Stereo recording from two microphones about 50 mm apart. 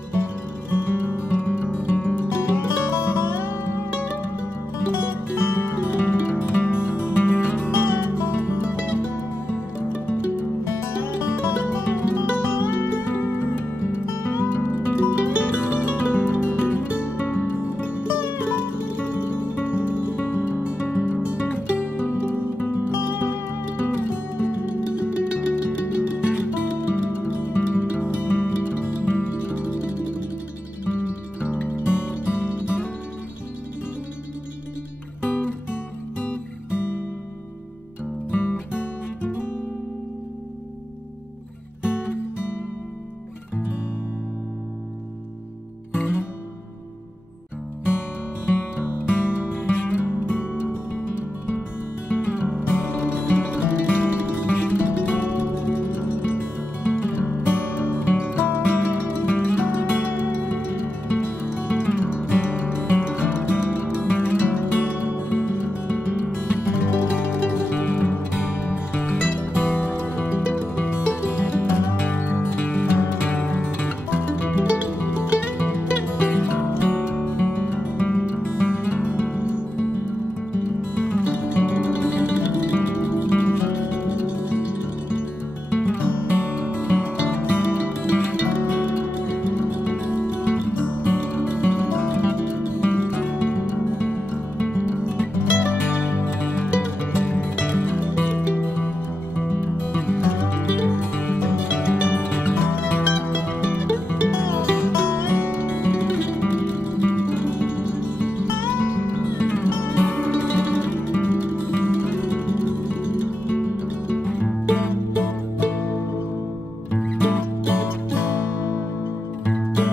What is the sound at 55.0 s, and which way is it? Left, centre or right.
Music, left.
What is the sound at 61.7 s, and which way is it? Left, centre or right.
Music, left.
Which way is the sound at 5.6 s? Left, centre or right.
Left.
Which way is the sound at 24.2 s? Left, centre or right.
Left.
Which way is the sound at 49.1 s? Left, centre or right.
Left.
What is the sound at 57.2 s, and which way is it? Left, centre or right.
Music, left.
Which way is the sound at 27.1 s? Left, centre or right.
Left.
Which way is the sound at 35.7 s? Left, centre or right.
Left.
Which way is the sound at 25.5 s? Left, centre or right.
Right.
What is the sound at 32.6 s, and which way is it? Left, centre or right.
Music, left.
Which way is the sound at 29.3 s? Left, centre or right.
Right.